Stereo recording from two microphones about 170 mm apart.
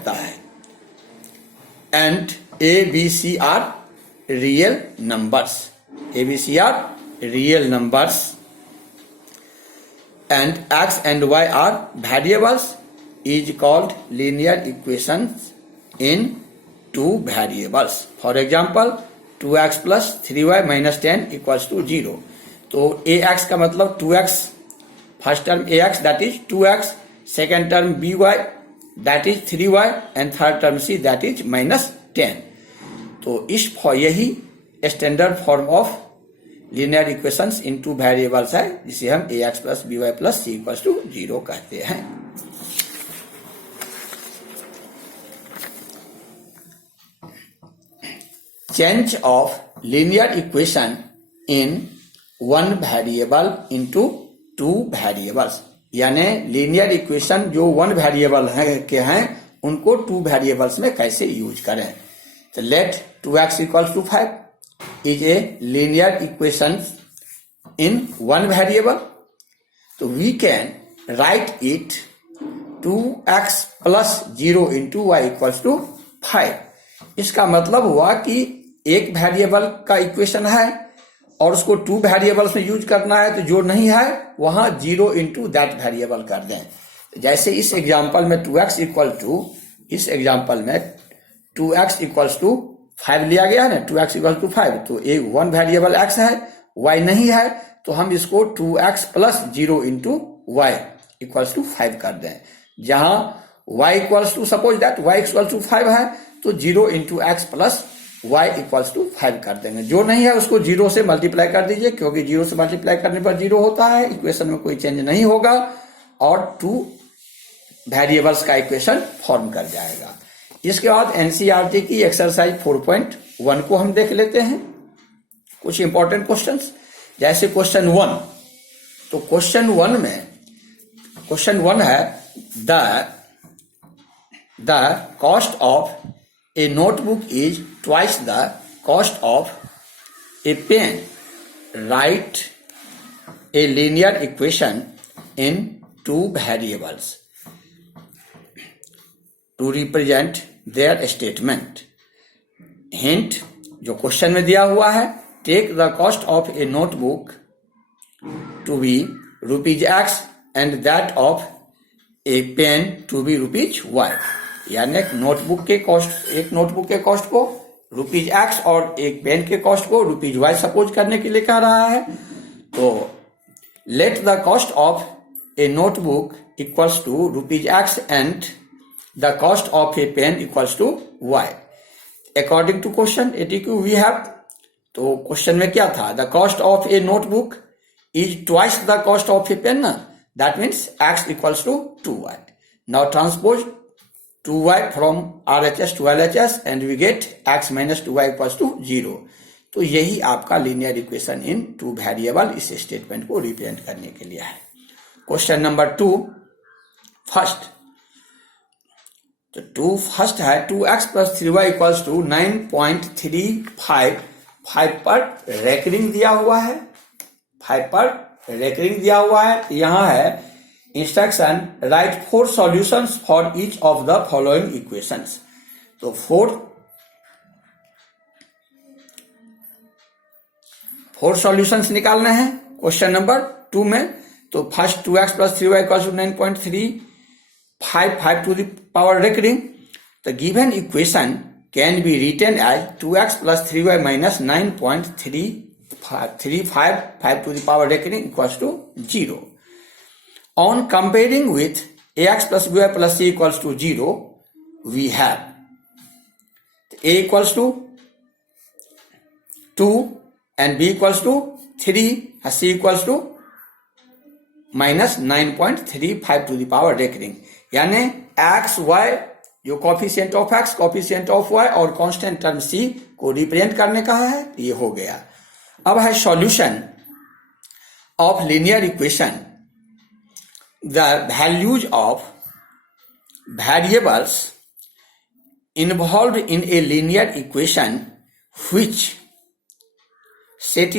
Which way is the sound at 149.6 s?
10° left (ahead or behind).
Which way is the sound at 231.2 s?
10° left (ahead or behind).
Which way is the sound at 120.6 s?
15° left (ahead or behind).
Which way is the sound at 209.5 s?
10° left (ahead or behind).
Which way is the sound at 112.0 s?
15° left (ahead or behind).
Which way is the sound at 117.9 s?
15° left (ahead or behind).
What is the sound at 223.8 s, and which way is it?
Speech, 15° left (ahead or behind).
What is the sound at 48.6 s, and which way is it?
Speech, 15° left (ahead or behind).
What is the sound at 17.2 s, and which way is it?
Speech, 15° left (ahead or behind).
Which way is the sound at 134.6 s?
10° left (ahead or behind).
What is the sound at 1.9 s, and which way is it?
Speech, 15° left (ahead or behind).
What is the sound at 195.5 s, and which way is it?
Speech, 15° left (ahead or behind).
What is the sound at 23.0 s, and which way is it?
Speech, 10° left (ahead or behind).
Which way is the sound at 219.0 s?
15° left (ahead or behind).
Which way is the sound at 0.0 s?
15° left (ahead or behind).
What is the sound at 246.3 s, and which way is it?
Speech, 15° left (ahead or behind).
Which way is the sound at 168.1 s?
10° left (ahead or behind).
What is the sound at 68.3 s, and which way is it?
Speech, 15° left (ahead or behind).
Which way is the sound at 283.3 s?
10° left (ahead or behind).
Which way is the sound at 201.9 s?
15° left (ahead or behind).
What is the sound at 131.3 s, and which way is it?
Speech, 15° left (ahead or behind).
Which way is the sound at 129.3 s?
15° left (ahead or behind).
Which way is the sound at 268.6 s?
15° left (ahead or behind).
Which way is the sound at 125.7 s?
10° left (ahead or behind).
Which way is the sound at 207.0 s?
10° left (ahead or behind).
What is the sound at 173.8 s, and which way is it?
Speech, 15° left (ahead or behind).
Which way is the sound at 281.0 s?
10° left (ahead or behind).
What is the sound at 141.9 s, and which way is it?
Speech, 10° left (ahead or behind).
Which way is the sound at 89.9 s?
15° left (ahead or behind).